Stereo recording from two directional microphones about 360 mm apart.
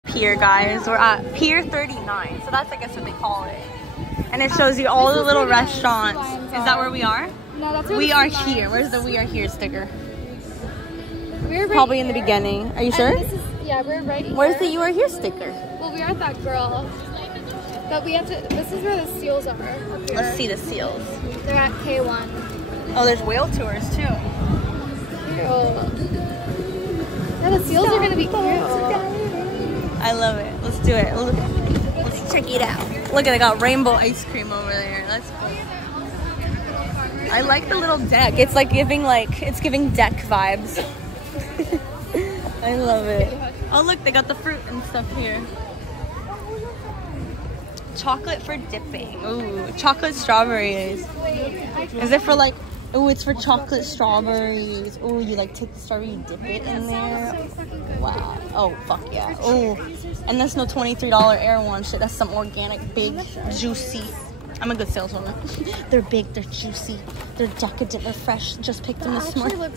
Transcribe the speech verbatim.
Pier, guys. We're at Pier thirty-nine, so that's I guess what they call it. And it shows you all the little restaurants. Is that where we are? No, that's where we are here. Where's the "We Are Here" sticker? We're right probably here. In the beginning. Are you sure? This is, yeah, we're right here. Where's the "You Are Here" sticker? Well, we aren't that girl. But we have to. This is where the seals are. Let's see the seals. They're at K one. Oh, there's whale tours too. Cute. Yeah, the seals Stop are gonna be cute. I love it. Let's do it. Let's check it out. Look at it, got rainbow ice cream over there. That's cool. I like the little deck. It's like giving like it's giving deck vibes. I love it. Oh look, they got the fruit and stuff here. Chocolate for dipping. Ooh, chocolate strawberries. Is it for like? Ooh, it's for chocolate strawberries. Ooh, you like take the strawberry, you dip it in there. Wow. Oh fuck yeah. Ooh, and that's no twenty-three dollar Air One shit. That's some organic, big, juicy. I'm a good saleswoman. They're big, they're juicy, they're decadent, they're fresh. Just picked them this morning.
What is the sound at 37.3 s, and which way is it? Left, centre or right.
Speech, centre.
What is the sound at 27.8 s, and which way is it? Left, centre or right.
Speech, centre.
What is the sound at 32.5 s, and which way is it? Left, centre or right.
Speech, centre.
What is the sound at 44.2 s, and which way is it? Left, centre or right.
Speech, centre.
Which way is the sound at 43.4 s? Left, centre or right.
Left.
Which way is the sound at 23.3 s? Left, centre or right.
Centre.